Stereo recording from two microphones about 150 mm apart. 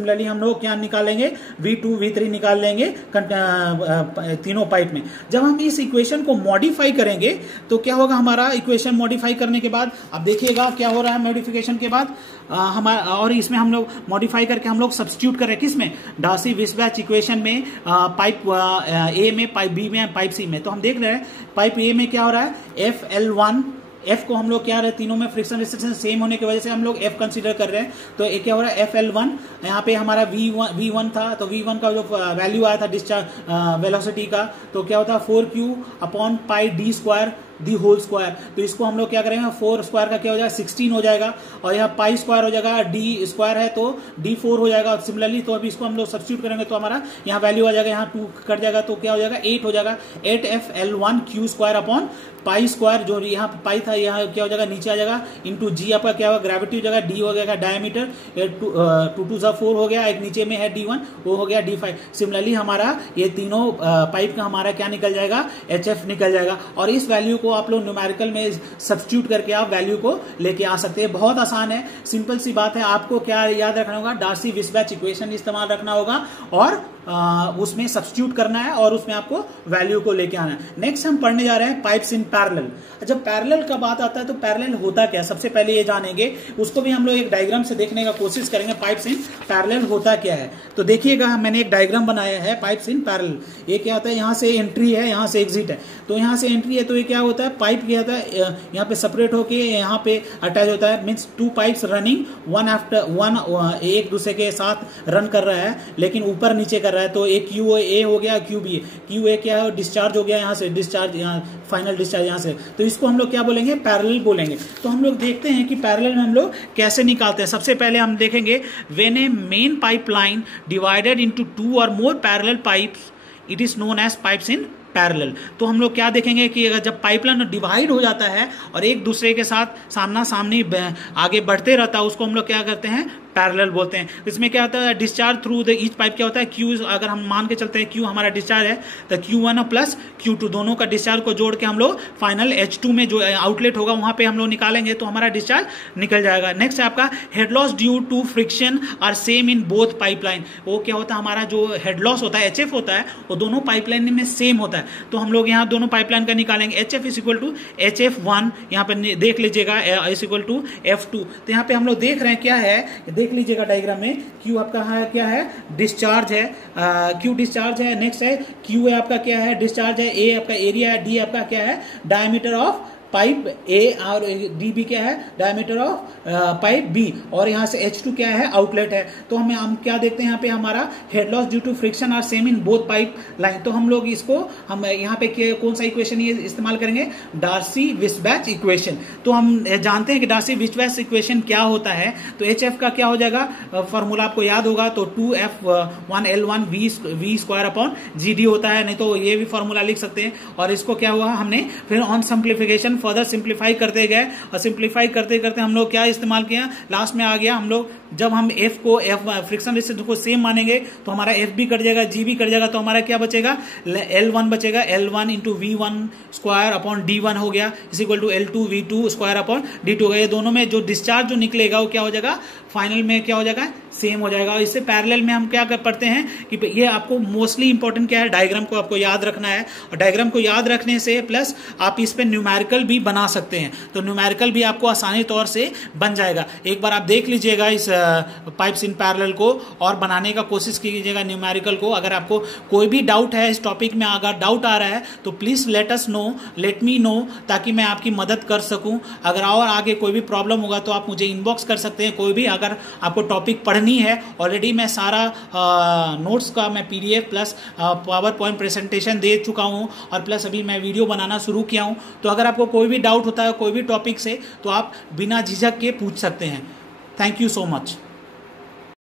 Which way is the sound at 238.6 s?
25° right (ahead or behind).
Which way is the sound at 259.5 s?
Centre (ahead or behind).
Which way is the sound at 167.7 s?
35° right (ahead or behind).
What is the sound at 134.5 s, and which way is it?
Speech, 10° right (ahead or behind).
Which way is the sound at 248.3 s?
5° left (ahead or behind).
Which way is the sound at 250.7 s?
25° right (ahead or behind).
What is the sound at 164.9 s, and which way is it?
Speech, 15° right (ahead or behind).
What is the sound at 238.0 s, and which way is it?
Speech, centre (ahead or behind).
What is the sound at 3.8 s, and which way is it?
A woman's voice, 25° right (ahead or behind).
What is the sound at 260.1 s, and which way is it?
A man's voice, 30° right (ahead or behind).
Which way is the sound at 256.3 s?
30° right (ahead or behind).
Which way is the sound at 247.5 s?
25° right (ahead or behind).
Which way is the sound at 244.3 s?
5° left (ahead or behind).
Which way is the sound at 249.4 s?
20° right (ahead or behind).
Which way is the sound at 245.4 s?
25° right (ahead or behind).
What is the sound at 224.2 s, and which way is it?
Speech, 10° right (ahead or behind).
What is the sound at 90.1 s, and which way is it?
Speech, 20° right (ahead or behind).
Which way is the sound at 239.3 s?
Centre (ahead or behind).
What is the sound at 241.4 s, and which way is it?
Speech, centre (ahead or behind).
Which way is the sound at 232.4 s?
15° right (ahead or behind).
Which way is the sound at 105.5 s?
55° left (ahead or behind).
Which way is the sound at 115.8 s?
20° right (ahead or behind).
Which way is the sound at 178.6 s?
15° right (ahead or behind).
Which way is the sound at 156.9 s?
10° right (ahead or behind).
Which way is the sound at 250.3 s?
Centre (ahead or behind).